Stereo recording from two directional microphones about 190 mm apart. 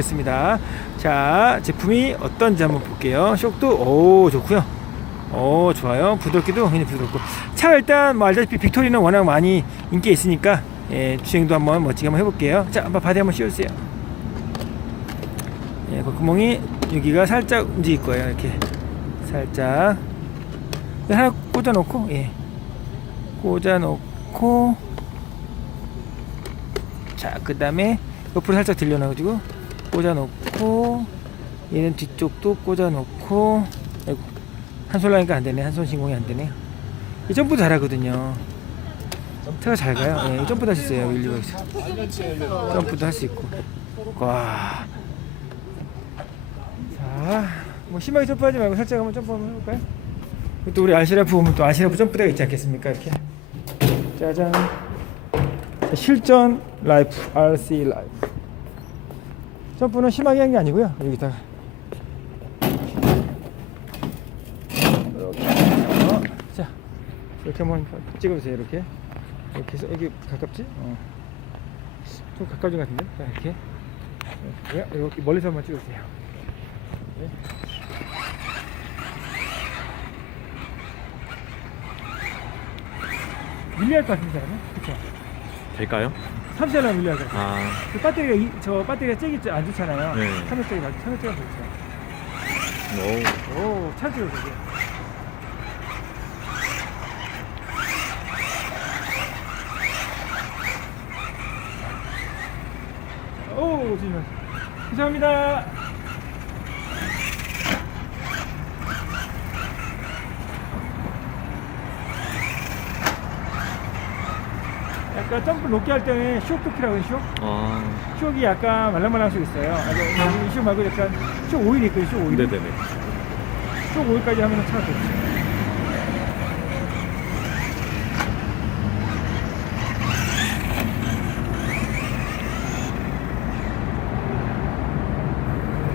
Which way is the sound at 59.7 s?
Centre (ahead or behind).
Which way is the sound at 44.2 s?
Centre (ahead or behind).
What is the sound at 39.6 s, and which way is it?
Speech, 15° right (ahead or behind).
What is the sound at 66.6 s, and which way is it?
Music, 5° left (ahead or behind).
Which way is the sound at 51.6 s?
15° right (ahead or behind).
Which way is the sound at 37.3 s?
15° right (ahead or behind).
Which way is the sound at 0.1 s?
5° right (ahead or behind).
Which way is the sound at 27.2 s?
Centre (ahead or behind).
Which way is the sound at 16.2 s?
10° right (ahead or behind).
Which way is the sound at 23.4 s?
Centre (ahead or behind).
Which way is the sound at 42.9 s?
10° right (ahead or behind).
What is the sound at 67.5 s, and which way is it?
Vehicle, 5° left (ahead or behind).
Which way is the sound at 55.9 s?
10° left (ahead or behind).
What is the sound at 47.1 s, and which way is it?
A woman's voice, centre (ahead or behind).